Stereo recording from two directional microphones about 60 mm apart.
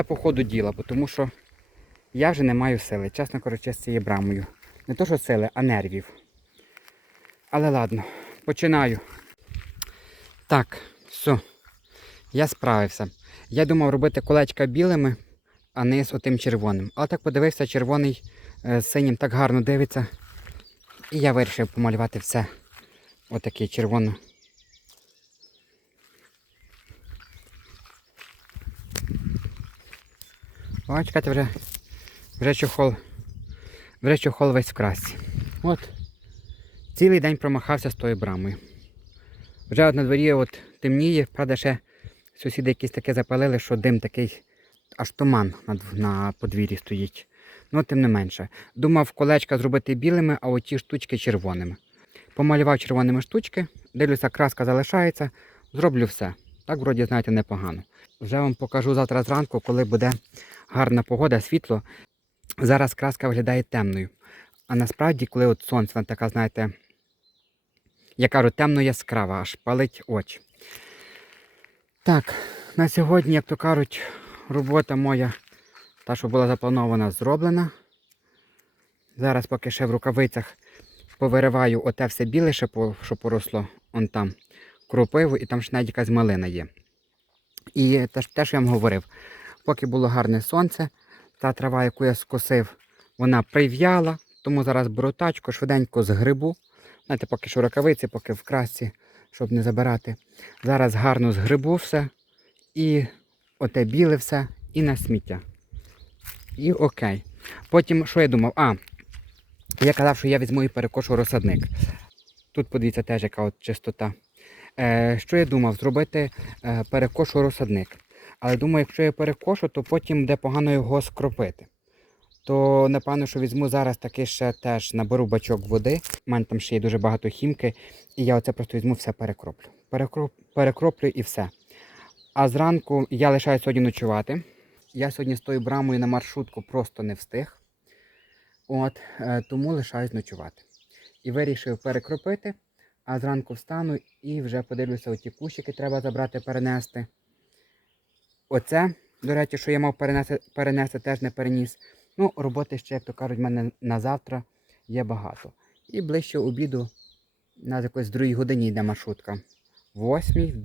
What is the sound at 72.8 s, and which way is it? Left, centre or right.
Speech, right.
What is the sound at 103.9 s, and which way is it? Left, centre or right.
Speech, right.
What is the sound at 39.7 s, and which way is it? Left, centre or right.
Speech, left.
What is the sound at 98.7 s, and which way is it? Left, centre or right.
Speech, right.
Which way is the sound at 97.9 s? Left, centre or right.
Right.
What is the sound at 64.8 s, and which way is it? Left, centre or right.
Speech, right.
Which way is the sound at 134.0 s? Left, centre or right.
Centre.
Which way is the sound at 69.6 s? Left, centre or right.
Right.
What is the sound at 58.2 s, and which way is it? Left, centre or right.
Speech, left.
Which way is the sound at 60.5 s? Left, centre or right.
Right.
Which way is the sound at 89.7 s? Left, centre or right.
Right.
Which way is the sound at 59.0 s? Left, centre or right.
Centre.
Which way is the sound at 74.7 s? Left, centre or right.
Right.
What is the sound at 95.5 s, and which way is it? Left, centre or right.
Speech, right.